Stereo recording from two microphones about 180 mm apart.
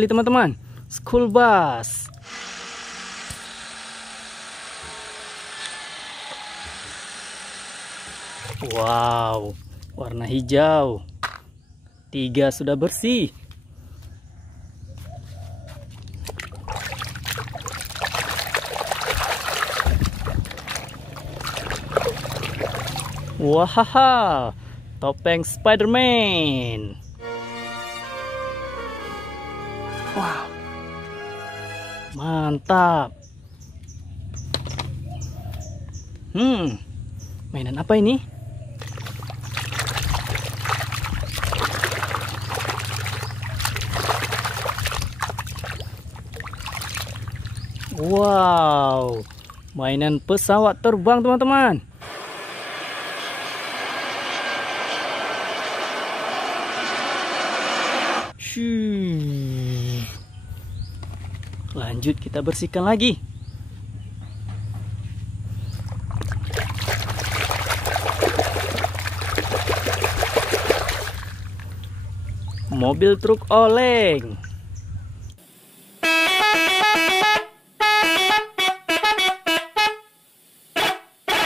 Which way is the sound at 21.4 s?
Centre (ahead or behind).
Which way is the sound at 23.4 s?
5° left (ahead or behind).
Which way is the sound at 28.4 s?
Centre (ahead or behind).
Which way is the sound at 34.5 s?
45° left (ahead or behind).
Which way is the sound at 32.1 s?
5° left (ahead or behind).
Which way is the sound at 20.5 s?
5° left (ahead or behind).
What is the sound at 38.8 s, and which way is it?
Boat, centre (ahead or behind).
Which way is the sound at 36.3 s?
Centre (ahead or behind).